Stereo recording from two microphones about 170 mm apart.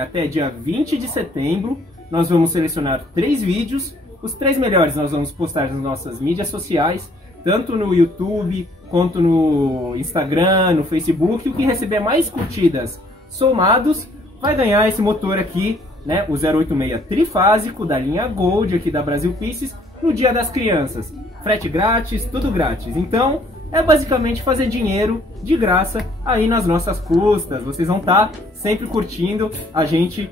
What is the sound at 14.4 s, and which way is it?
Speech, 20° right (ahead or behind).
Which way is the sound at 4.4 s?
30° right (ahead or behind).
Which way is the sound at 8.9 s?
25° right (ahead or behind).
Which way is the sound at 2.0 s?
25° right (ahead or behind).